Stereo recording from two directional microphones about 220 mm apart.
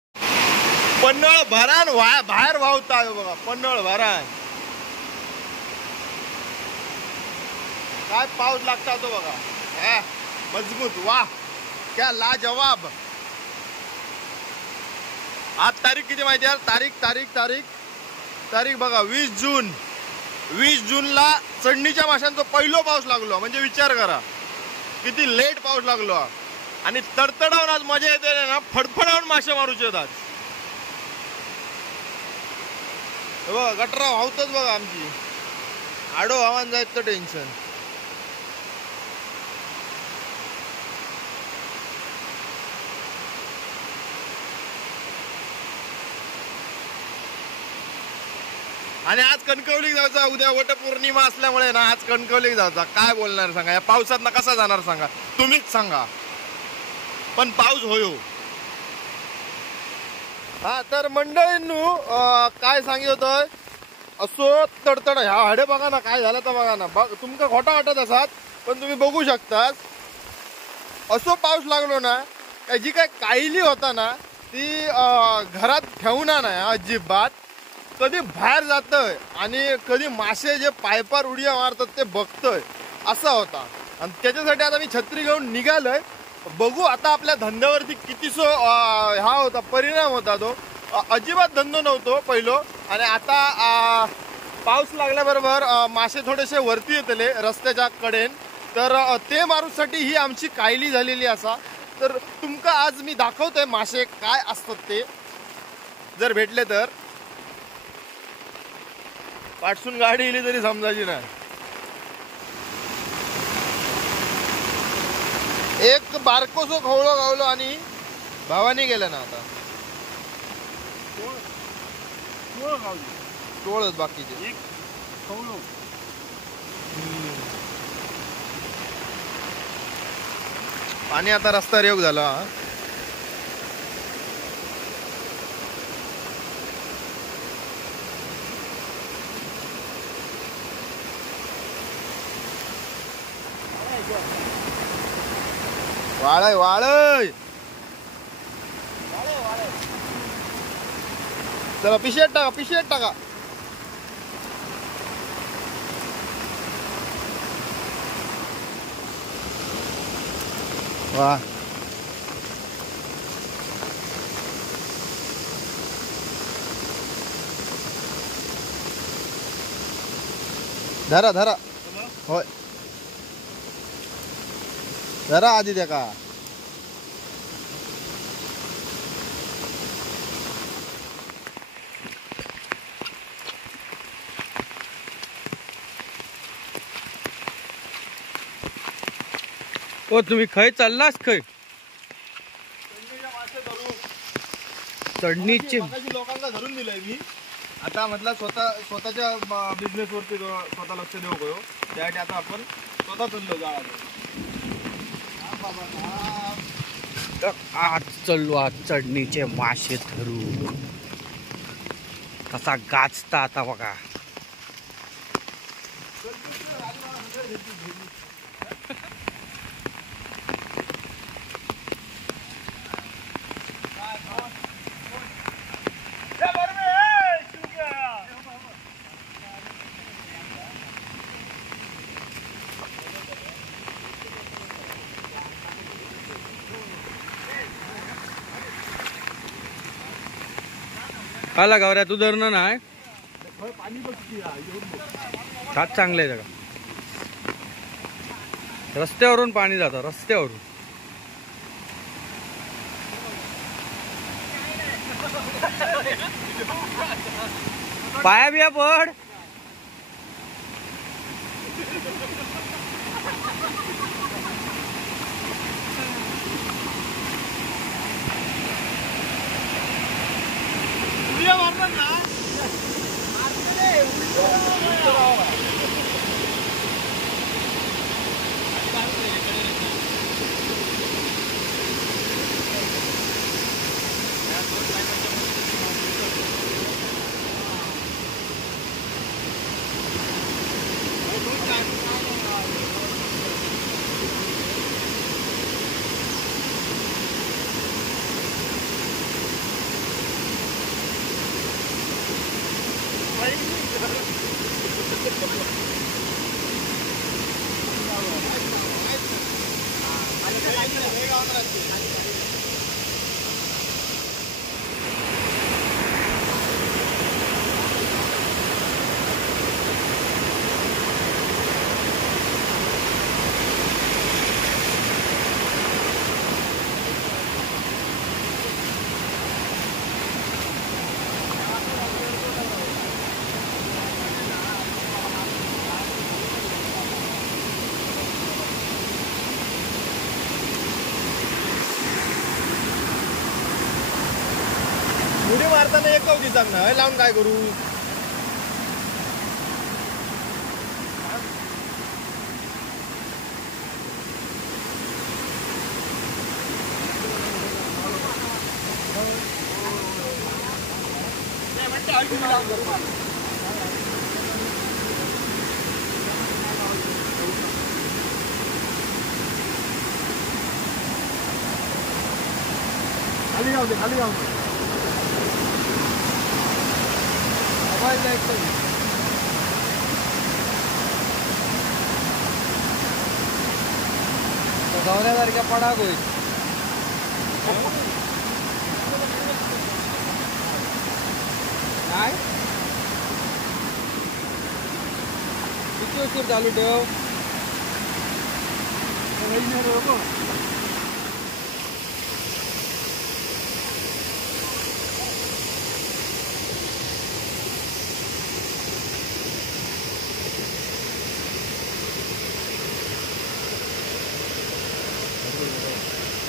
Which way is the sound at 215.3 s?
10° left (ahead or behind).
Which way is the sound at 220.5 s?
25° left (ahead or behind).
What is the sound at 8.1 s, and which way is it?
Speech, 15° left (ahead or behind).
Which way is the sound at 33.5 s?
5° left (ahead or behind).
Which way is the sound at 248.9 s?
10° left (ahead or behind).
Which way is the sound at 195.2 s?
10° left (ahead or behind).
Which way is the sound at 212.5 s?
10° left (ahead or behind).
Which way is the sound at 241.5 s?
20° left (ahead or behind).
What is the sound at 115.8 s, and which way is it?
Speech, 5° left (ahead or behind).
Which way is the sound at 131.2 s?
5° left (ahead or behind).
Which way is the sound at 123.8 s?
5° left (ahead or behind).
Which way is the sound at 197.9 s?
5° left (ahead or behind).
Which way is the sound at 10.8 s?
10° left (ahead or behind).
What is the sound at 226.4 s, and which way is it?
Boat, 10° left (ahead or behind).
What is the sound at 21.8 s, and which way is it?
Speech, 10° left (ahead or behind).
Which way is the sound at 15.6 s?
5° left (ahead or behind).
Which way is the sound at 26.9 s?
10° left (ahead or behind).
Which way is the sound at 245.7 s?
15° left (ahead or behind).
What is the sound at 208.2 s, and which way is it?
Speech, 20° left (ahead or behind).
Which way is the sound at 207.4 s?
10° left (ahead or behind).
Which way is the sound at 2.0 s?
5° left (ahead or behind).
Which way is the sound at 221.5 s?
Centre (ahead or behind).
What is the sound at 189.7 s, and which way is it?
Speech, 15° left (ahead or behind).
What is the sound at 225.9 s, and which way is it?
Rain on surface, 5° right (ahead or behind).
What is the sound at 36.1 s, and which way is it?
Speech, 5° left (ahead or behind).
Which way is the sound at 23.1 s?
5° left (ahead or behind).